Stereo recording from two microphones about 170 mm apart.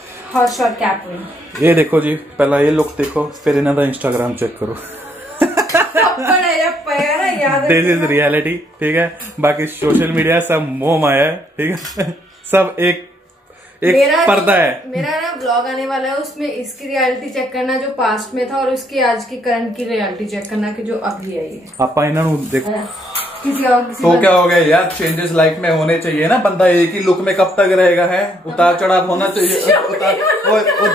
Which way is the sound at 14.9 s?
Centre (ahead or behind).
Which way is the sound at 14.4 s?
10° right (ahead or behind).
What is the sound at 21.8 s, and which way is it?
Speech, 15° right (ahead or behind).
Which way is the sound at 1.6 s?
10° right (ahead or behind).